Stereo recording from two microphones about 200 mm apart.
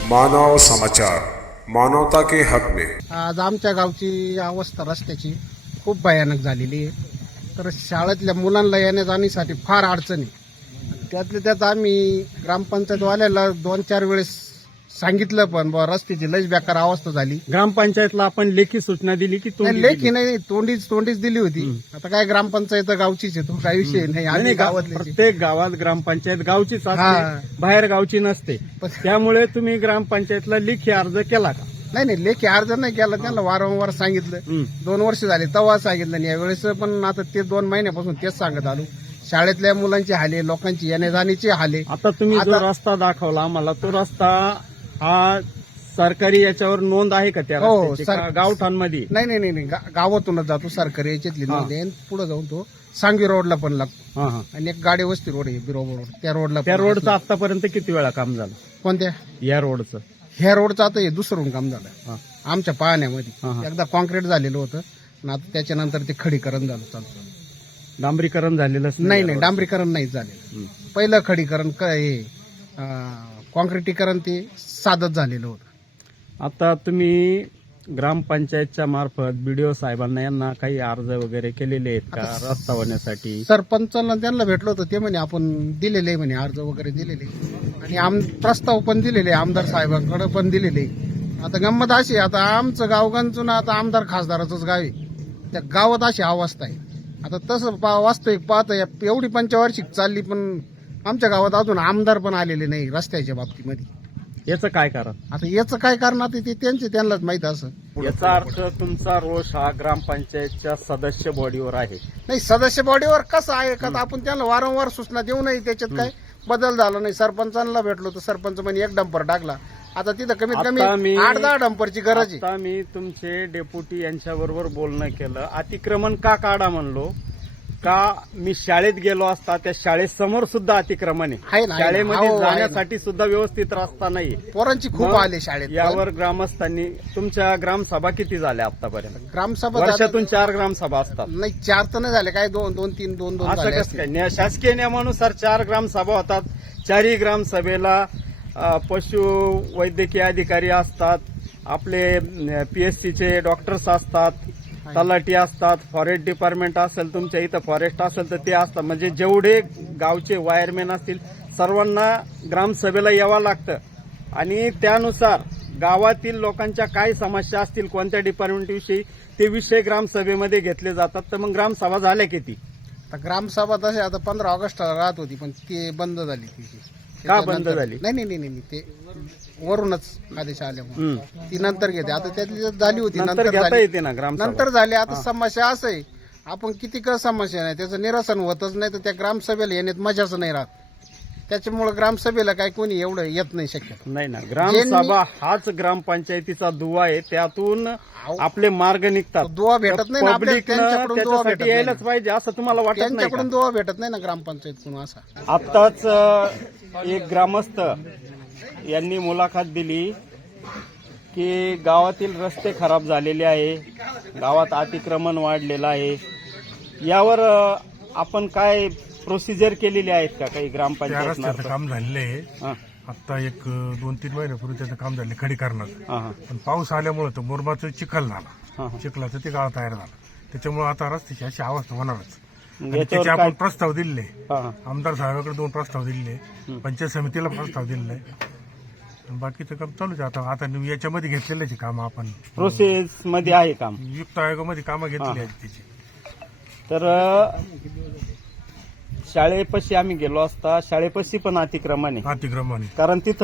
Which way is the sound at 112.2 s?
Centre (ahead or behind).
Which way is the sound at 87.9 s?
Centre (ahead or behind).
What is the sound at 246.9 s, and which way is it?
Speech, 10° right (ahead or behind).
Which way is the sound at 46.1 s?
10° right (ahead or behind).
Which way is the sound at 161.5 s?
15° right (ahead or behind).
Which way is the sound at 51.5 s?
15° right (ahead or behind).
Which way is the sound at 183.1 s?
15° right (ahead or behind).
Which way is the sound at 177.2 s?
15° right (ahead or behind).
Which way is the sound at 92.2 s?
Centre (ahead or behind).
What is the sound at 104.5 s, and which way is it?
Speech, 10° right (ahead or behind).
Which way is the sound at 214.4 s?
5° right (ahead or behind).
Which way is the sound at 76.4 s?
10° right (ahead or behind).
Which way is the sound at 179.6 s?
Centre (ahead or behind).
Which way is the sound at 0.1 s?
Centre (ahead or behind).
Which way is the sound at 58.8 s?
Centre (ahead or behind).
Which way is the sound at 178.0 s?
Centre (ahead or behind).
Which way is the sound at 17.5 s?
10° right (ahead or behind).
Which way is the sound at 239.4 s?
Centre (ahead or behind).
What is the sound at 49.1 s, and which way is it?
Speech, 5° left (ahead or behind).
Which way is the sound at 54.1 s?
15° right (ahead or behind).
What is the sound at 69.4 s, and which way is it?
Speech, centre (ahead or behind).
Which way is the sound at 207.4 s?
10° right (ahead or behind).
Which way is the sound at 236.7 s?
15° right (ahead or behind).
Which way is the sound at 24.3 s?
15° right (ahead or behind).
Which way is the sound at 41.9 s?
10° right (ahead or behind).